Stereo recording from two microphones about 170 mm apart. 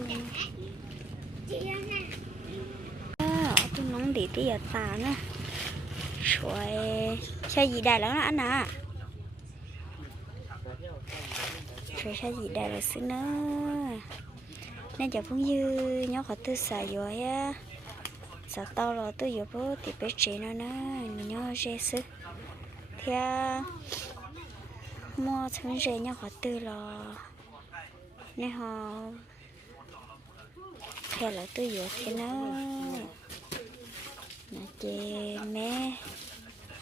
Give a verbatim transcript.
tôi nóng để tí ở tà nữa rồi chơi gì đại lắm anh à rồi chơi gì đại rồi xứ nữa nên giờ cũng như nhóc họ tư xài rồi á sợ to rồi tôi giờ bố thì bé trẻ nó nó nhóc dễ sức thì mua thằng rể nhóc họ tư là nên họ theo là tôi giờ thì nó là chị mẹ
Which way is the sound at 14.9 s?
10° left (ahead or behind).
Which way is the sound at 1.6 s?
45° right (ahead or behind).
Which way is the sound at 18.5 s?
10° left (ahead or behind).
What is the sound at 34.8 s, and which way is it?
Speech, 15° left (ahead or behind).